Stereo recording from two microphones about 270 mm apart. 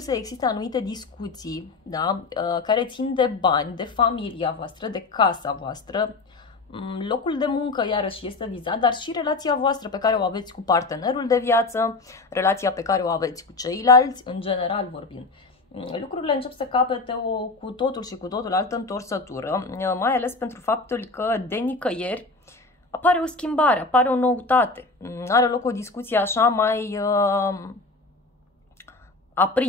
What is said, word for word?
să existe anumite discuții, da, care țin de bani, de familia voastră, de casa voastră. Locul de muncă iarăși este vizat, dar și relația voastră pe care o aveți cu partenerul de viață, relația pe care o aveți cu ceilalți, în general vorbind. Lucrurile încep să capete o cu totul și cu totul altă întorsătură, mai ales pentru faptul că de nicăieri apare o schimbare, apare o noutate. Are loc o discuție așa mai uh, aprinsă.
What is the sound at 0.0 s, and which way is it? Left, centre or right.
A woman's voice, centre.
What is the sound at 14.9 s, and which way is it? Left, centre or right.
Speech, centre.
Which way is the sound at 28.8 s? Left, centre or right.
Centre.